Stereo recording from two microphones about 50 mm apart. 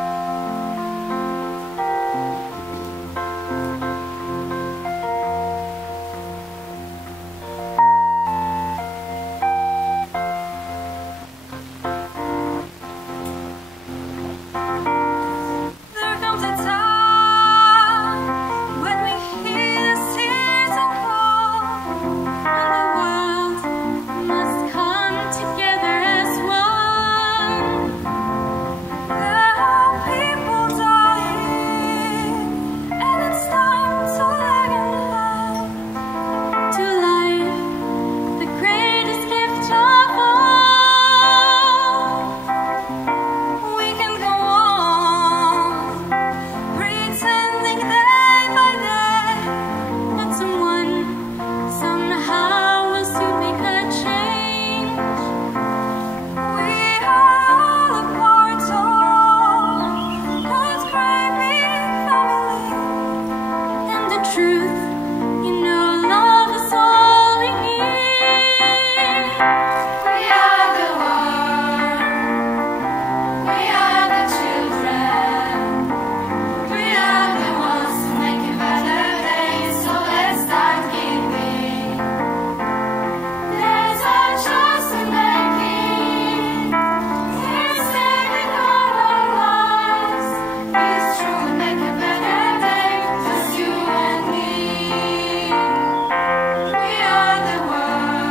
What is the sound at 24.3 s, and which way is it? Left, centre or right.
Music, left.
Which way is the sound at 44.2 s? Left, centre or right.
Left.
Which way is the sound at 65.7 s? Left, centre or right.
Left.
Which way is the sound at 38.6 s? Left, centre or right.
Left.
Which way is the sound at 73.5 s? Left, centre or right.
Left.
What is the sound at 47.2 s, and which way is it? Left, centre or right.
Music, left.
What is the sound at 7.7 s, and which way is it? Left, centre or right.
Music, left.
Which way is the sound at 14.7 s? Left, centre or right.
Left.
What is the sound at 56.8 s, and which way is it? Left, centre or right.
Music, left.